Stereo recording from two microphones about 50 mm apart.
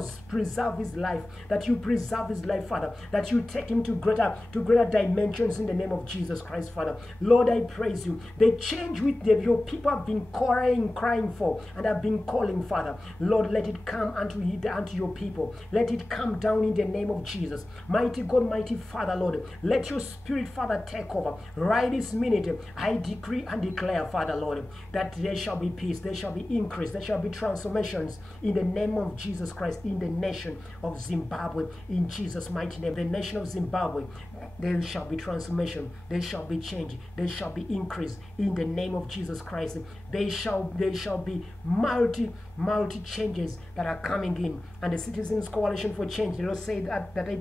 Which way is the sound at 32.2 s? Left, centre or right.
Centre.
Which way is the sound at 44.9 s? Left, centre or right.
Centre.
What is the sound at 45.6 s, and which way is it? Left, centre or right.
A woman's voice, centre.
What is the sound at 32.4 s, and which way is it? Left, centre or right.
Speech, centre.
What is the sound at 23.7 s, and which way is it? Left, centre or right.
Speech, centre.